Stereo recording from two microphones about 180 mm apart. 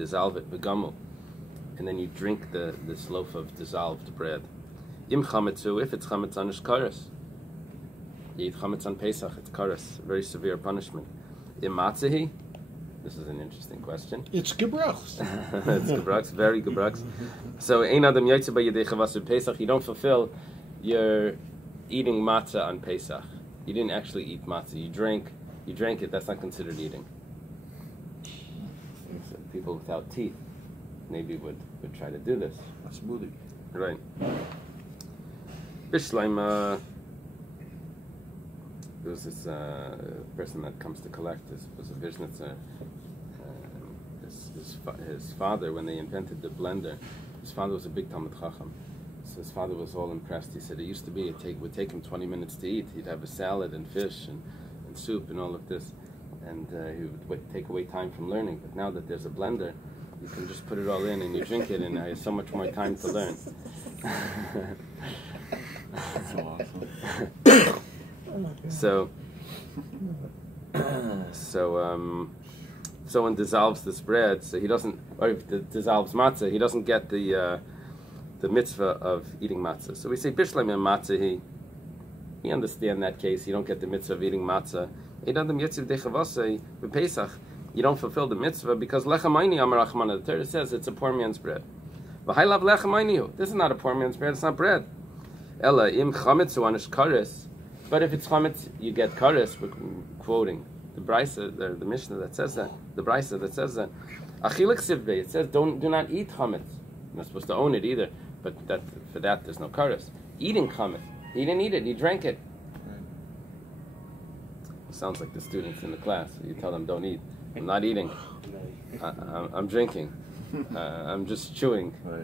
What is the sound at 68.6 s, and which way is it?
Speech, 5° right (ahead or behind).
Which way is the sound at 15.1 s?
5° right (ahead or behind).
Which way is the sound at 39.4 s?
5° right (ahead or behind).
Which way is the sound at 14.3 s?
30° right (ahead or behind).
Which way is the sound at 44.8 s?
5° right (ahead or behind).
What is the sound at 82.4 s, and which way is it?
Speech, 5° right (ahead or behind).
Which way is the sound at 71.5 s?
5° right (ahead or behind).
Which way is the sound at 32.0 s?
10° right (ahead or behind).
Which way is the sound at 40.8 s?
10° right (ahead or behind).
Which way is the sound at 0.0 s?
Centre (ahead or behind).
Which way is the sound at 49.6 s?
5° right (ahead or behind).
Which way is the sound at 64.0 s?
5° right (ahead or behind).